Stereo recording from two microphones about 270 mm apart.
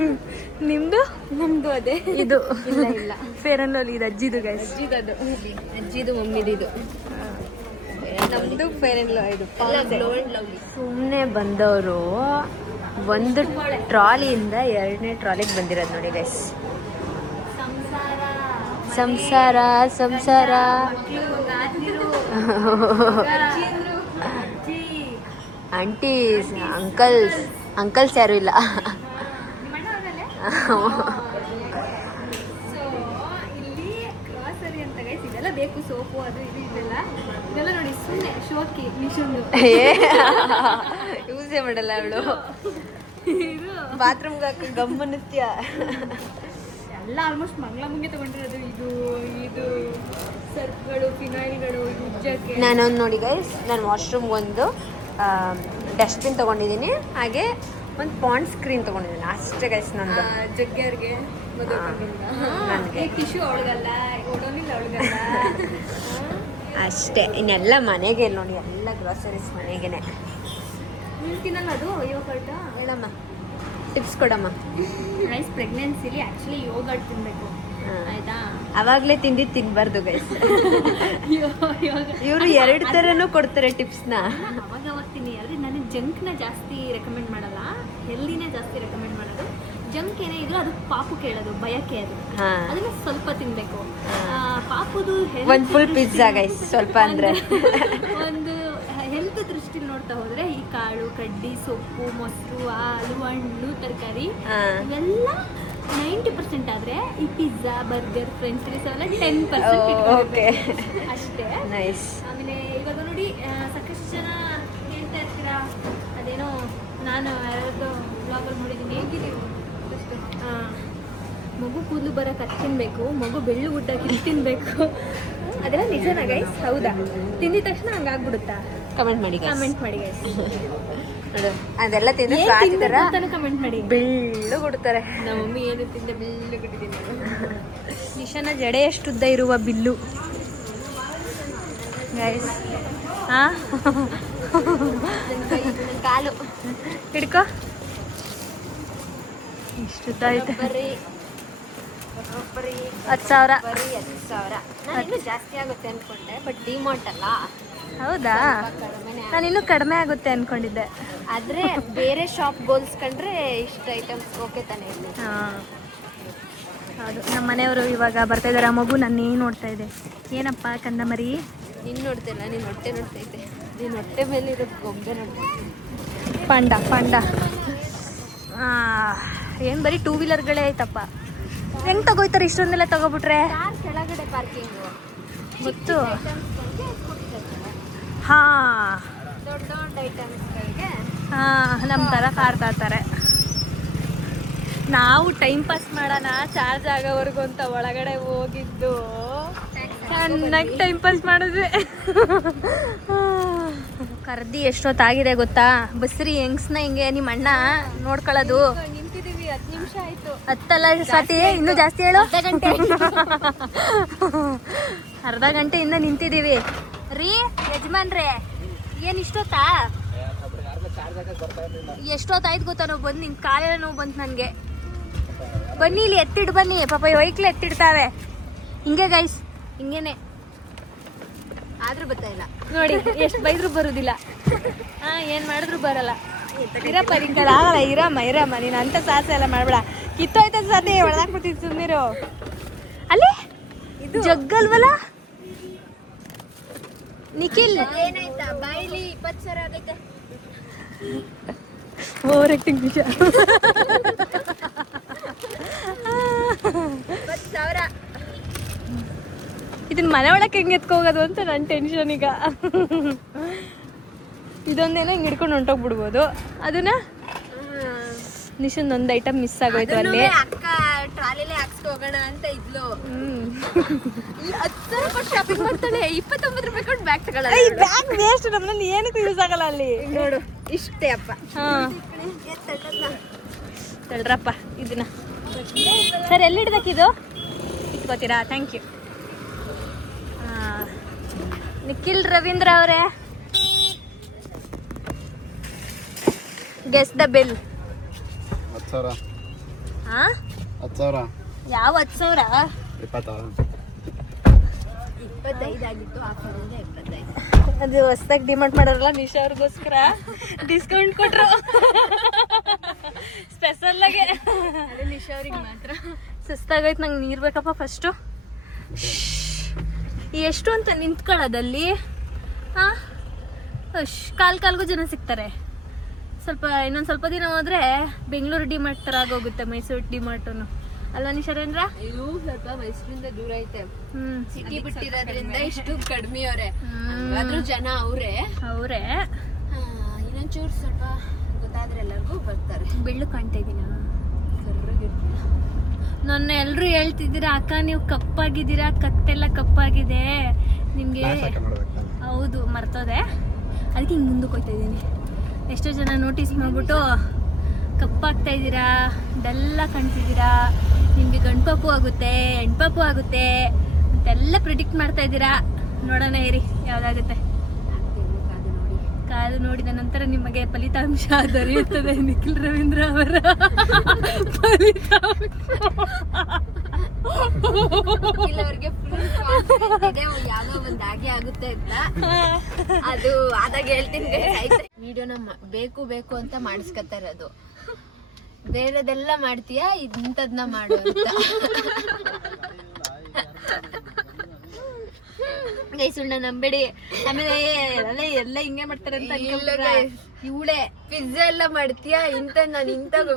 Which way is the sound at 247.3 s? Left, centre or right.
Centre.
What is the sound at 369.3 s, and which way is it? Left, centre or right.
Speech, centre.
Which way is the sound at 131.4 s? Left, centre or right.
Centre.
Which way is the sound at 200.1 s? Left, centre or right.
Centre.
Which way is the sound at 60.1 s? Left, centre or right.
Right.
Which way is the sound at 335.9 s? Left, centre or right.
Centre.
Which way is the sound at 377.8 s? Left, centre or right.
Centre.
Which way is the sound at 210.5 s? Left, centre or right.
Centre.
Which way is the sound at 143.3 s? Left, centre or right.
Centre.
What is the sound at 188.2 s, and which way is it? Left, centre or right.
Speech, centre.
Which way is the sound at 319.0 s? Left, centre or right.
Centre.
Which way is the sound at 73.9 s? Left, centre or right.
Centre.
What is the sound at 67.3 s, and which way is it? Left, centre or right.
Speech, right.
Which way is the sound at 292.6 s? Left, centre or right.
Centre.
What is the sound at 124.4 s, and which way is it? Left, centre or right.
Speech, centre.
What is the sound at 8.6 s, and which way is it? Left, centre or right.
A woman's voice, left.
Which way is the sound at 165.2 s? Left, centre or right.
Centre.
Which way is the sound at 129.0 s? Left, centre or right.
Right.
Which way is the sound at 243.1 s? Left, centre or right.
Centre.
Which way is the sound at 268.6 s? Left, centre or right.
Centre.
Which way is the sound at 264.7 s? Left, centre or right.
Centre.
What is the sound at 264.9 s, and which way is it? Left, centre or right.
Speech, centre.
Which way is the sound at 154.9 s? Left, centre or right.
Centre.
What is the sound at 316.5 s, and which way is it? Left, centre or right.
Speech, centre.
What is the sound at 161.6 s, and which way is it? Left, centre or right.
Speech, centre.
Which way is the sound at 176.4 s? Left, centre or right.
Centre.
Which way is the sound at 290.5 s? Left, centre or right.
Centre.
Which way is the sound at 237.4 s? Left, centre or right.
Centre.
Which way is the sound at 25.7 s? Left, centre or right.
Centre.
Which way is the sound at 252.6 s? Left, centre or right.
Centre.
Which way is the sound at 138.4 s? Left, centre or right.
Centre.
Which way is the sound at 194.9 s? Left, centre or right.
Centre.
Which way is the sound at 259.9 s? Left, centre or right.
Centre.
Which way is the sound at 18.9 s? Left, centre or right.
Centre.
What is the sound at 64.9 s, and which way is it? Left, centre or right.
Speech, centre.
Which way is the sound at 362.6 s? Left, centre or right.
Centre.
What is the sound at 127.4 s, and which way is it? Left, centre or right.
Speech, centre.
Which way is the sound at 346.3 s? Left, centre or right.
Centre.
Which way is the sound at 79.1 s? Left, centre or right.
Right.